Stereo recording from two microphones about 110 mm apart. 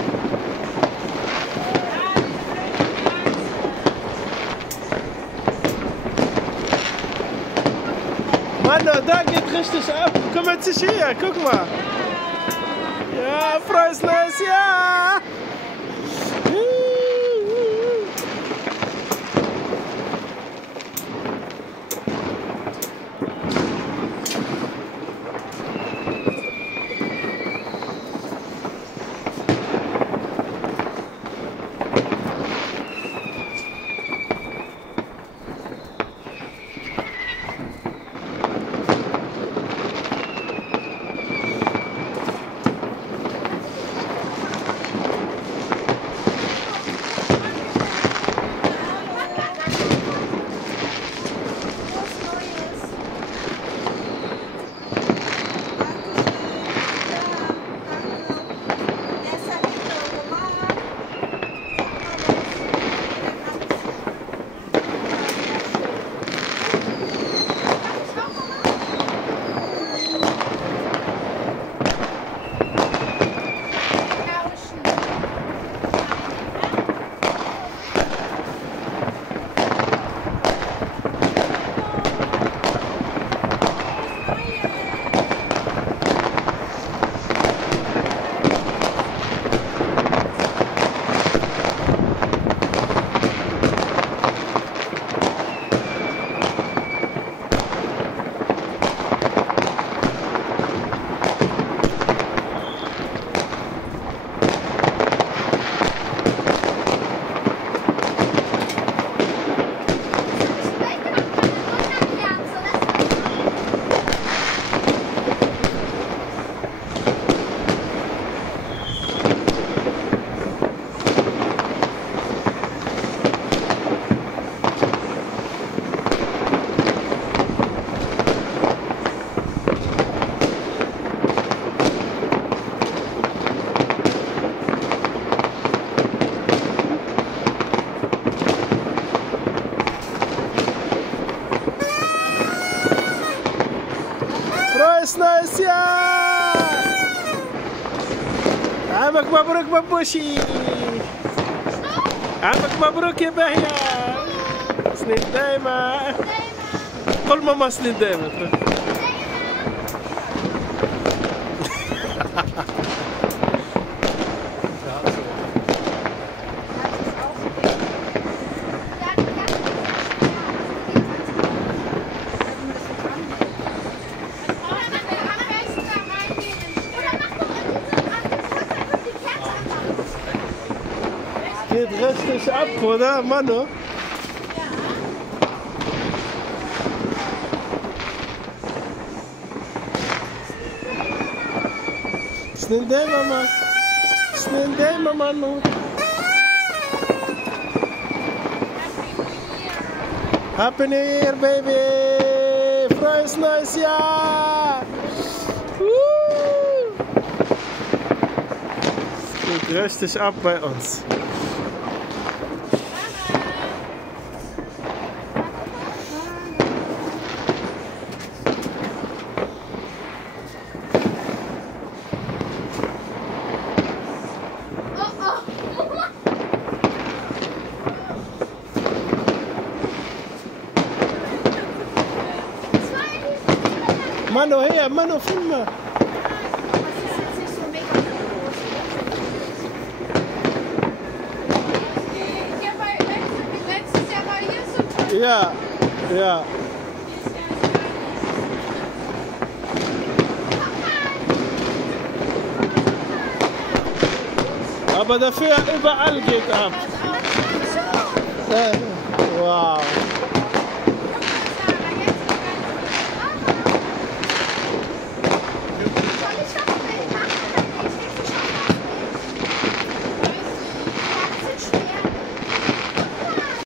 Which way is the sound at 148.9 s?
45° right (ahead or behind).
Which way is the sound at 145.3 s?
45° right (ahead or behind).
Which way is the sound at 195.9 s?
20° right (ahead or behind).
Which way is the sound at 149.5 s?
15° right (ahead or behind).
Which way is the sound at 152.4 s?
Centre (ahead or behind).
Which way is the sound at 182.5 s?
15° right (ahead or behind).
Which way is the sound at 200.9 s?
45° right (ahead or behind).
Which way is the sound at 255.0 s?
65° right (ahead or behind).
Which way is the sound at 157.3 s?
5° right (ahead or behind).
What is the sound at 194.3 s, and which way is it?
Speech, 55° right (ahead or behind).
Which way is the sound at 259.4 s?
50° right (ahead or behind).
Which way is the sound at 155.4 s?
10° right (ahead or behind).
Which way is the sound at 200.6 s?
30° right (ahead or behind).